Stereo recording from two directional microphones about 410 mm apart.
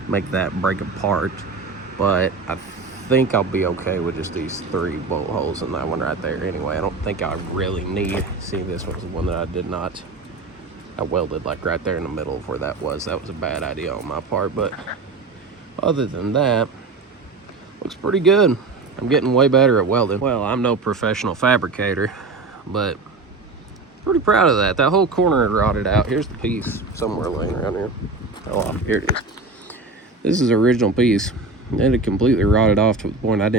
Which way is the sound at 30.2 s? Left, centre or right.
Centre.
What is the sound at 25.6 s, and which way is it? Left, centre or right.
Speech, centre.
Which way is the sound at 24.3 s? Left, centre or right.
Centre.